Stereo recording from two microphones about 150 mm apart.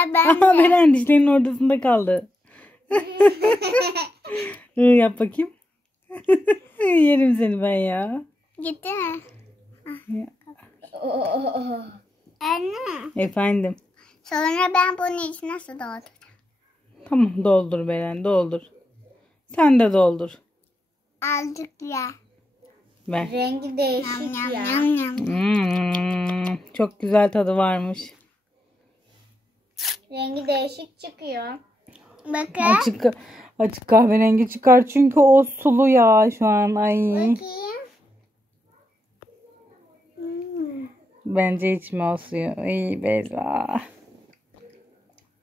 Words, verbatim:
Ben de. Beren dişlerinin ortasında kaldı. Yap bakayım. Yerim seni ben ya. Gitti mi? Anne. Efendim. Sonra ben bunun içine nasıl dolduracağım? Tamam doldur Beren, doldur. Sen de doldur. Azıcık ya. Ver. Rengi değişik yam, ya. Yam, yam, yam. Hmm, çok güzel tadı varmış. Rengi değişik çıkıyor. Bakın. Açık, açık kahverengi çıkar çünkü o sulu ya şu an. Ay. Bakayım. Hmm. Bence içme o suyu. İyi Beyza.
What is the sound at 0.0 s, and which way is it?
A woman's voice, 15° left (ahead or behind).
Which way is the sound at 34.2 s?
70° right (ahead or behind).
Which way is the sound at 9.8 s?
15° left (ahead or behind).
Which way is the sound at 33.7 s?
90° right.